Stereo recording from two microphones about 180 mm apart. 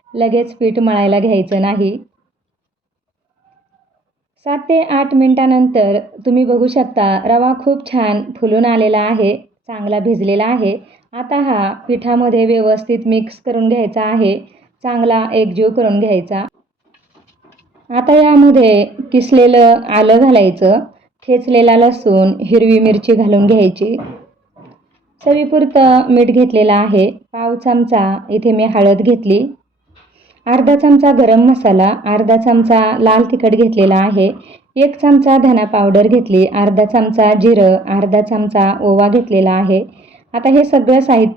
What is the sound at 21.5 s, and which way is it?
A woman's voice, 30° right (ahead or behind).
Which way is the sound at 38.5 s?
35° right (ahead or behind).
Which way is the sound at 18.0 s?
30° right (ahead or behind).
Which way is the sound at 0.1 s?
30° right (ahead or behind).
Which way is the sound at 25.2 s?
30° right (ahead or behind).